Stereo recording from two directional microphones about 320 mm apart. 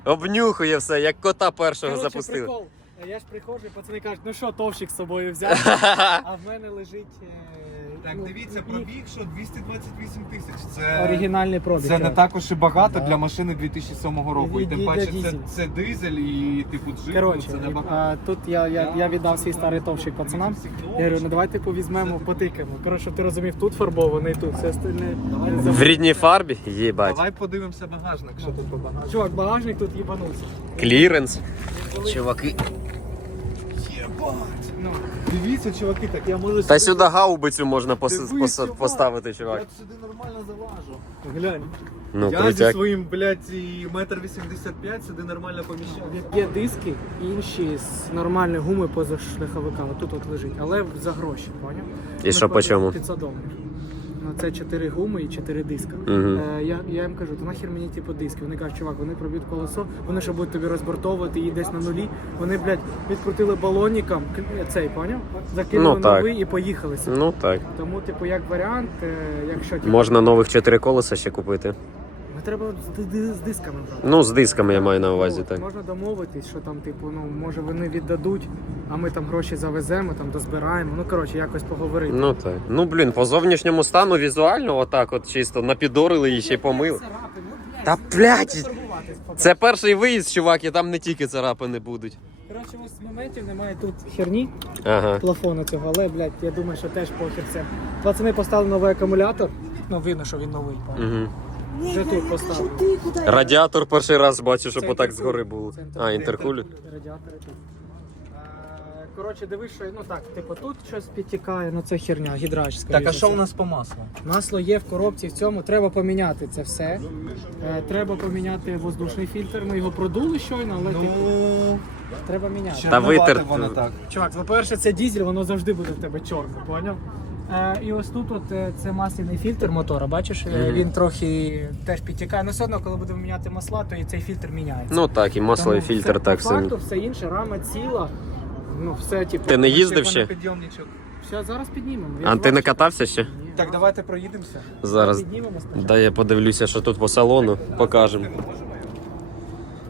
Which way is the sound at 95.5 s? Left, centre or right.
Left.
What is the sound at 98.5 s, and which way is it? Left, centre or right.
Speech, centre.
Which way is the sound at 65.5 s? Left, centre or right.
Centre.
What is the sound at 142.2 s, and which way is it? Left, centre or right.
Speech, centre.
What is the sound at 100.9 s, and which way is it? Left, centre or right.
Speech, centre.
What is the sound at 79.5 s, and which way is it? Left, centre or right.
Speech, centre.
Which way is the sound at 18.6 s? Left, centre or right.
Right.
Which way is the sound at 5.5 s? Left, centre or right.
Centre.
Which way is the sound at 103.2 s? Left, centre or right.
Centre.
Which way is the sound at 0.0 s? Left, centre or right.
Centre.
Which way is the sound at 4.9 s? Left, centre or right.
Centre.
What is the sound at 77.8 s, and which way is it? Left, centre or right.
Speech, centre.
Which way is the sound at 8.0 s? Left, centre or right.
Right.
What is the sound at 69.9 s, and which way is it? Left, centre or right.
Speech, centre.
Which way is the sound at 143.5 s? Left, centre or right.
Right.